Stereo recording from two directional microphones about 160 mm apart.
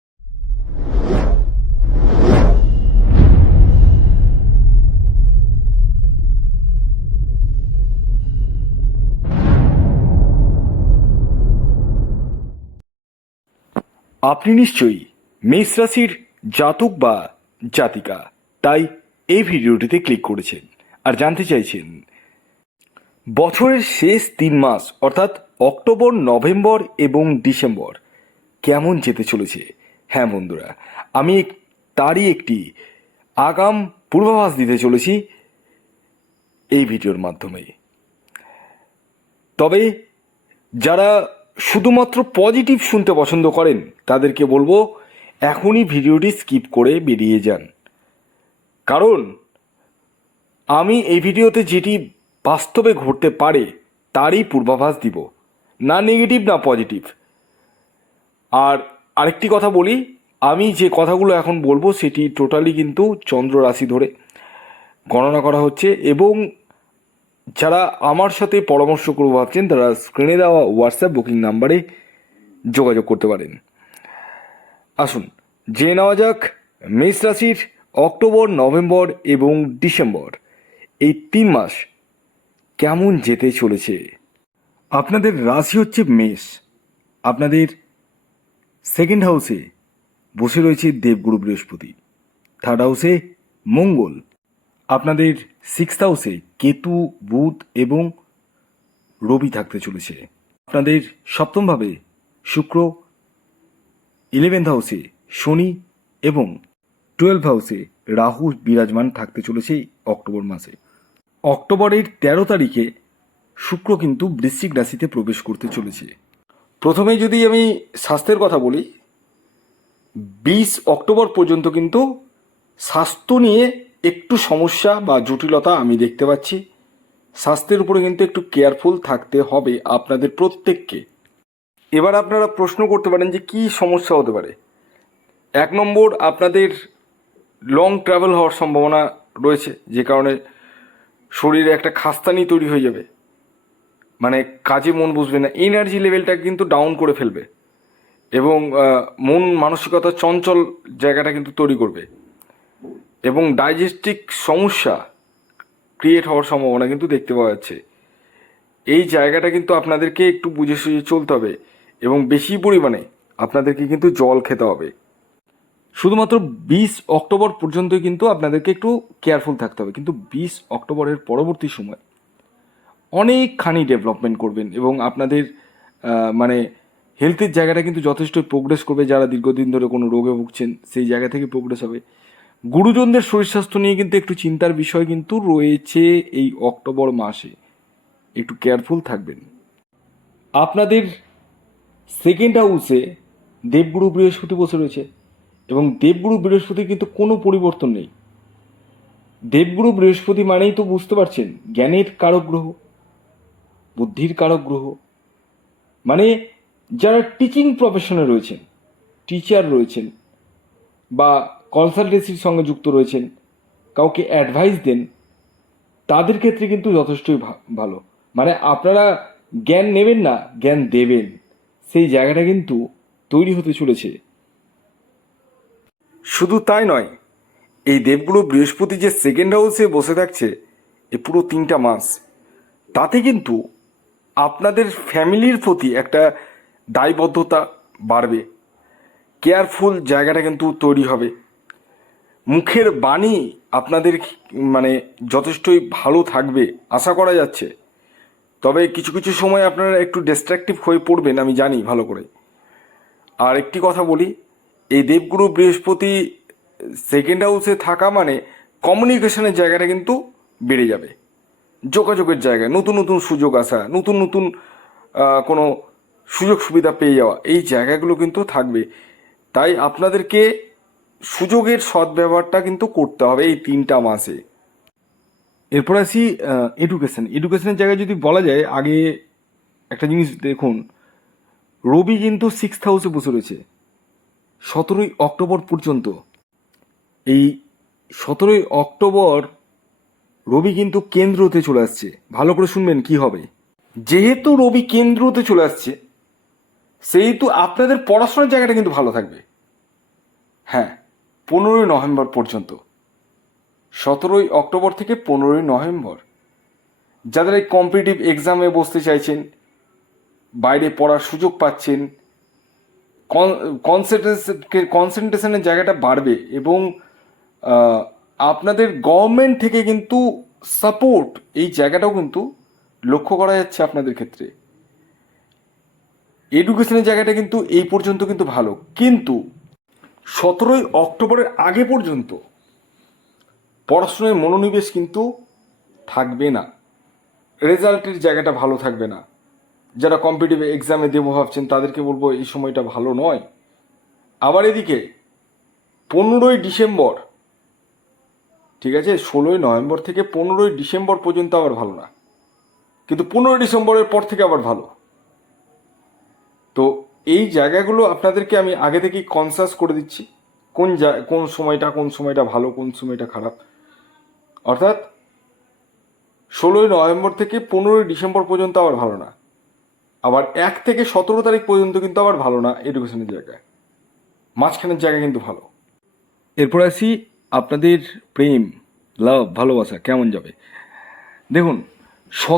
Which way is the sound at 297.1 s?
20° left (ahead or behind).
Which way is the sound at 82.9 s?
5° left (ahead or behind).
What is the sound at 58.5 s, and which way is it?
Speech, 15° left (ahead or behind).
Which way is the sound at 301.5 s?
20° left (ahead or behind).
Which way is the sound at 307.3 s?
25° left (ahead or behind).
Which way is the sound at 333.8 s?
30° left (ahead or behind).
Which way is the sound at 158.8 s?
10° left (ahead or behind).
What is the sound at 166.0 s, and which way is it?
Speech, 15° left (ahead or behind).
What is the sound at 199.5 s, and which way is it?
A man's voice, 40° left (ahead or behind).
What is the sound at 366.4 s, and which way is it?
Speech, 25° left (ahead or behind).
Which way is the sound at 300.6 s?
25° left (ahead or behind).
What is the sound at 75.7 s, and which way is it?
Speech, 20° left (ahead or behind).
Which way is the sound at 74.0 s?
25° left (ahead or behind).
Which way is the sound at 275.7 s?
15° left (ahead or behind).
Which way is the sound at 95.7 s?
20° left (ahead or behind).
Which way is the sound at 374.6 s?
30° left (ahead or behind).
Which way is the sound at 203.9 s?
45° left (ahead or behind).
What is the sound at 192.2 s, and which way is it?
A man's voice, 40° left (ahead or behind).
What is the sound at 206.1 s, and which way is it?
A man's voice, 45° left (ahead or behind).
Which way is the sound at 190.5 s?
40° left (ahead or behind).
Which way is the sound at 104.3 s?
20° left (ahead or behind).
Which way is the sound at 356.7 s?
25° left (ahead or behind).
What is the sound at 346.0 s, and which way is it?
A man's voice, 25° left (ahead or behind).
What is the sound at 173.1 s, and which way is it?
A man's voice, 5° left (ahead or behind).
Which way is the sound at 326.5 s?
25° left (ahead or behind).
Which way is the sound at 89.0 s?
20° left (ahead or behind).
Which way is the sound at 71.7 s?
25° left (ahead or behind).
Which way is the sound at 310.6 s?
25° left (ahead or behind).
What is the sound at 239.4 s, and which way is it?
Speech, 20° left (ahead or behind).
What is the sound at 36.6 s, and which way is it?
Speech, 20° left (ahead or behind).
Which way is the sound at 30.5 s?
15° left (ahead or behind).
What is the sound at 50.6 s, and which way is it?
Speech, 10° left (ahead or behind).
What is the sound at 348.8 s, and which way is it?
A man's voice, 25° left (ahead or behind).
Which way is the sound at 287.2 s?
20° left (ahead or behind).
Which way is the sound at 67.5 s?
20° left (ahead or behind).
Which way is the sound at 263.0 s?
20° left (ahead or behind).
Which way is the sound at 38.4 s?
20° left (ahead or behind).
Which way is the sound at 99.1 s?
20° left (ahead or behind).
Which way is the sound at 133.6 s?
50° left (ahead or behind).